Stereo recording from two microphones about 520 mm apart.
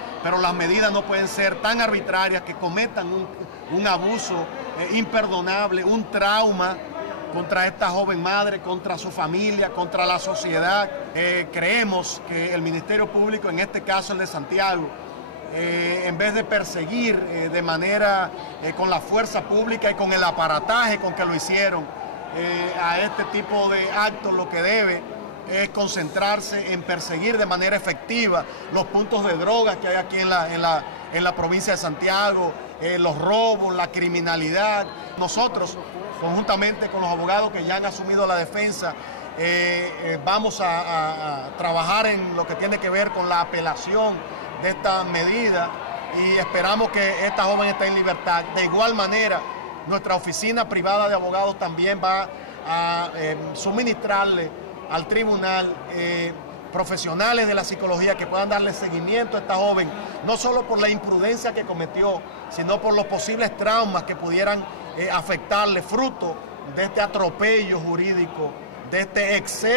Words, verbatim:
pero las medidas no pueden ser tan arbitrarias que cometan un, un abuso eh, imperdonable, un trauma contra esta joven madre, contra su familia, contra la sociedad. Eh, creemos que el Ministerio Público, en este caso el de Santiago, eh, en vez de perseguir eh, de manera eh, con la fuerza pública y con el aparataje con que lo hicieron eh, a este tipo de actos, lo que debe es concentrarse en perseguir de manera efectiva los puntos de drogas que hay aquí en la, en la, en la provincia de Santiago, eh, los robos, la criminalidad. Nosotros, conjuntamente con los abogados que ya han asumido la defensa, eh, eh, vamos a, a, a trabajar en lo que tiene que ver con la apelación de esta medida y esperamos que esta joven esté en libertad. De igual manera, nuestra oficina privada de abogados también va a eh, suministrarle al tribunal eh, profesionales de la psicología que puedan darle seguimiento a esta joven, no solo por la imprudencia que cometió, sino por los posibles traumas que pudieran eh, afectarle fruto de este atropello jurídico, de este exceso.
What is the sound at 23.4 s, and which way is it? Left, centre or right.
A man's voice, right.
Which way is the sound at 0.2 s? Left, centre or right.
Right.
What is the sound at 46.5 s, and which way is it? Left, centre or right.
A man's voice, right.